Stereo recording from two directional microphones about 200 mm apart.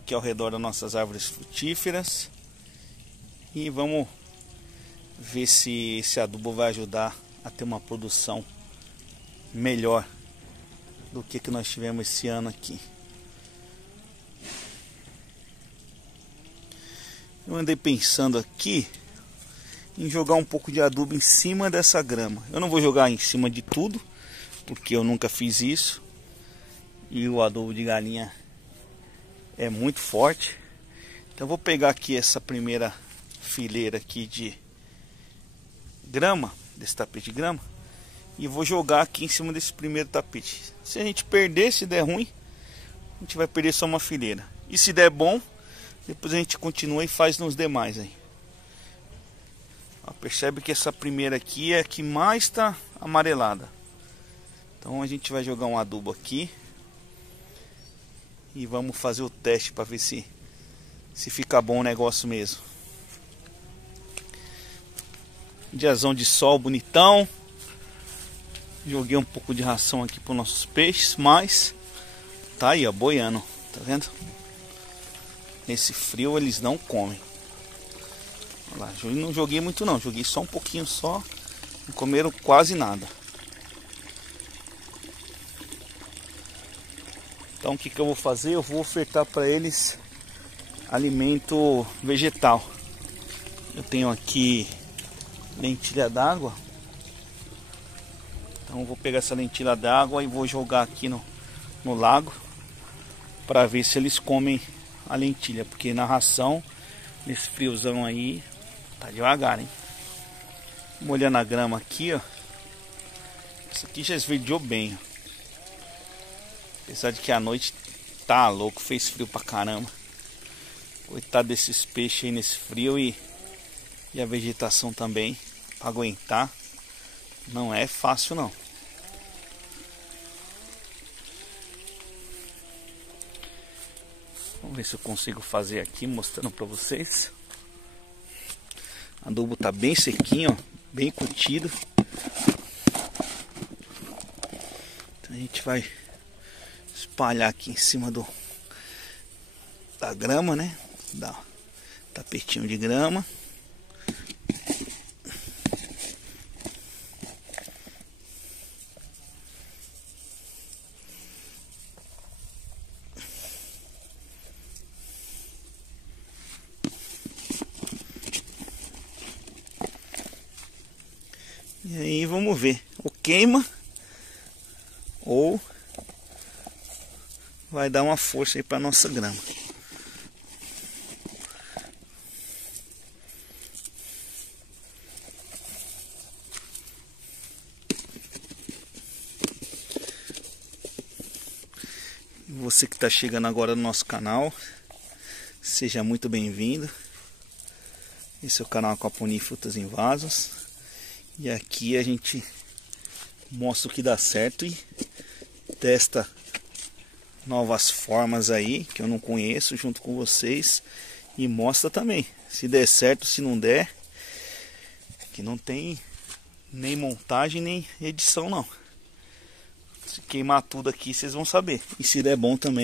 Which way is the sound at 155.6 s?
55° right (ahead or behind).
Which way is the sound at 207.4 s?
Centre (ahead or behind).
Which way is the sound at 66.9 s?
Centre (ahead or behind).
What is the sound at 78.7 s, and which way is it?
Speech, centre (ahead or behind).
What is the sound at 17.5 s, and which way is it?
Speech, centre (ahead or behind).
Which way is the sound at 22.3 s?
5° right (ahead or behind).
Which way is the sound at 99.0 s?
Centre (ahead or behind).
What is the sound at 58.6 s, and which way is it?
Speech, centre (ahead or behind).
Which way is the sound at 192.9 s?
5° right (ahead or behind).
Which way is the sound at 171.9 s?
5° left (ahead or behind).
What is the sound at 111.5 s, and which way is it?
Speech, 5° right (ahead or behind).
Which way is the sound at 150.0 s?
Centre (ahead or behind).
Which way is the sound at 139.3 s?
Centre (ahead or behind).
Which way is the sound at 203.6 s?
25° right (ahead or behind).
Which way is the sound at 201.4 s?
5° left (ahead or behind).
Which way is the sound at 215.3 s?
5° right (ahead or behind).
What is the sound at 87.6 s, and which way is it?
Speech, centre (ahead or behind).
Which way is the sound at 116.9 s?
Centre (ahead or behind).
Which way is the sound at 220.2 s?
5° right (ahead or behind).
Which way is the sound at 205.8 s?
30° right (ahead or behind).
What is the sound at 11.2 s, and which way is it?
Speech, 5° left (ahead or behind).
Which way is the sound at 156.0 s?
45° right (ahead or behind).